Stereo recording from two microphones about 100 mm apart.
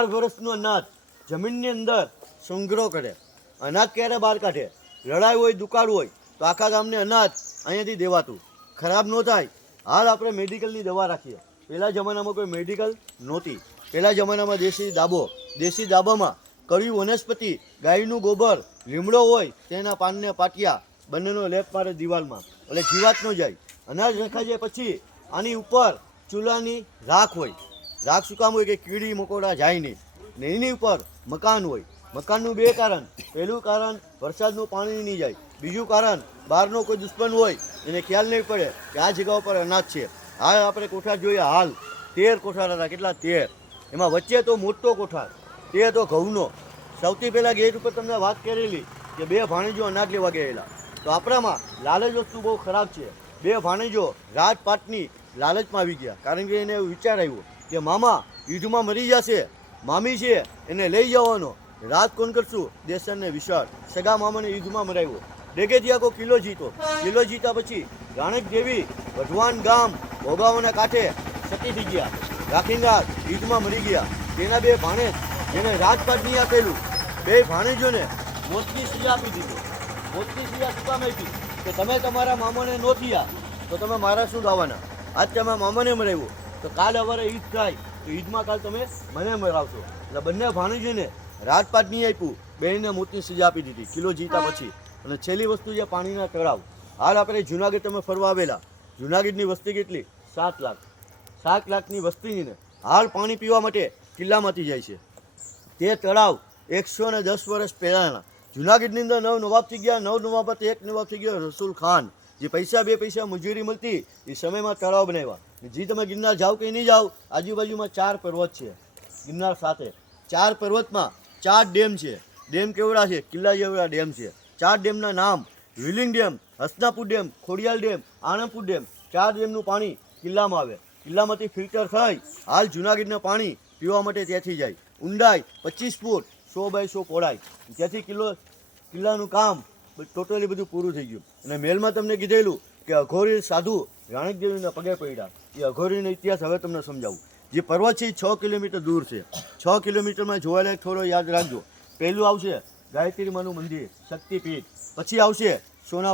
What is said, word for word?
વર્ષનો અનાજ જમીનની અંદર સંગ્રહ કરે. અનાજ ક્યારે બહાર કાઢે? લડાઈ હોય, દુકાળ હોય તો આખા ગામને અનાજ અહીંયાથી દેવાતું, ખરાબ ન થાય. હાલ આપણે મેડિકલની દવા રાખીએ. પહેલાં જમાનામાં કોઈ મેડિકલ નહોતી. પહેલાં જમાનામાં દેશી દાબો, દેશી દાબામાં કડવી વનસ્પતિ, ગાયનું ગોબર, લીમડો હોય તેના પાનને પાટિયા બંનેનો લેપ મારે દિવાલમાં, એટલે જીવાત ન જાય. અનાજ રખાઈ જાય પછી આની ઉપર ચૂલાની રાખ હોય. રાખ શું કામ હોય કે કીડી મકોડા જાય નહીં. ને એની ઉપર મકાન હોય. મકાનનું બે કારણ. પહેલું કારણ વરસાદનું પાણી નહીં જાય. બીજું કારણ બહારનો કોઈ દુશ્મન હોય એને ખ્યાલ નહીં પડે કે આ જગ્યા ઉપર અનાજ છે. હાલ આપણે કોઠાર જોઈએ. હાલ તેર કોઠાર હતા. કેટલા? તેર. એમાં વચ્ચે તો મોટો કોઠાર તે તો ઘઉંનો. સૌથી પહેલાં ગેટ ઉપર તમને વાત કરેલી કે બે ભાણેજો અનાજ લેવા ગયેલા. તો આપણામાં લાલચ વસ્તુ બહુ ખરાબ છે. બે ભાણેજો રાજપાટની લાલચમાં આવી ગયા. કારણ કે એને વિચાર આવ્યો કે મામા યુદ્ધમાં મરી જશે, મામી છે એને લઈ જવાનો, રાત કોણ કરશું? દેશને વિશાળ સગા મામાને યુદ્ધમાં મરાવ્યો. ડેગેથી આખો કિલ્લો જીતો. કિલ્લો જીતા પછી રાણક દેવી વઢવાણ ગામ ભોગાવાના કાંઠે સતી થઈ ગયા. રાખીંગા યુદ્ધમાં મરી ગયા. તેના બે ભાણેજ જેને રાજપાટ નહીં આપેલું, બે ભાણેજોને મોતની સજા આપી દીધો. મોતની સજા શું કામ આપી? કે તમે તમારા મામાને ન થયા તો તમે મારા શું દાવાના? આજ તમે મામાને મરાવ્યો તો કાલ અમારે ઈદ થાય તો ઈદમાં કાલ તમે મને મરાવશો. એટલે બંને ભાણેજોને રાજપાટ નહીં આપ્યું, બેને મોતની સજા આપી દીધી કિલ્લો જીતા પછી. અને છેલ્લી વસ્તુ છે પાણીના તળાવ. હાલ આપણે જુનાગઢ તમે ફરવા આવેલા. જુનાગઢની વસ્તી કેટલી? સાત લાખ. સાત લાખની વસ્તીને હાલ પાણી પીવા માટે કિલ્લામાંથી જાય છે. તે તળાવ એકસો ને દસ વર્ષ પહેલાંના. જુનાગઢની અંદર નવ નવાબ થઈ ગયા. નવ નવાબમાંથી એક નવાબ થઈ ગયો રસુલ ખાન. જે પૈસા બે પૈસા મજૂરી મળતી એ સમયમાં તળાવ બનાવ્યા. જે તમે ગિરનાર જાઓ કે નહીં જાઓ, આજુબાજુમાં ચાર પર્વત છે ગિરનાર સાથે. ચાર પર્વતમાં ચાર ડેમ છે. ડેમ કેવડા છે? કિલ્લા જેવડા ડેમ છે. ચાર ડેમના નામ willing dam, Hasnapur dam, Khodiyar dam, Anandpur dam. ચાર ડેમનું પાણી કિલ્લામાં આવે. કિલ્લામાંથી ફિલ્ટર થઈ હાલ જુનાગઢના પાણી પીવા માટે ત્યાંથી જાય. ઊંડાઈ પચીસ ફૂટ, સો બાય સો પહોળાઈ. ત્યાંથી કિલ્લો કિલ્લાનું કામ ટોટલી બધું પૂરું થઈ ગયું. અને મેલમાં તમને કીધેલું કે અઘોરી સાધુ રાણકદેવીના પગે પડ્યા. એ અઘોરીનો ઇતિહાસ હવે તમને સમજાવું. જે પર્વત છે એ છ કિલોમીટર દૂર છે. છ કિલોમીટરમાં જોવાલાયક થોડો યાદ રાખજો. પહેલું આવશે ગાયત્રી માનું મંદિર, શક્તિપીઠ. પછી આવશે સોના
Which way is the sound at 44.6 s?
20° left (ahead or behind).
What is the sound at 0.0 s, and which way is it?
A man's voice, 30° left (ahead or behind).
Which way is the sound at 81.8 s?
65° left (ahead or behind).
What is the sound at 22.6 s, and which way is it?
Speech, 15° left (ahead or behind).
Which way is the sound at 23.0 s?
35° left (ahead or behind).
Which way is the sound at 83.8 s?
25° left (ahead or behind).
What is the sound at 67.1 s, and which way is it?
Speech, 25° left (ahead or behind).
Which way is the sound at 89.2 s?
30° left (ahead or behind).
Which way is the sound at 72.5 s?
25° left (ahead or behind).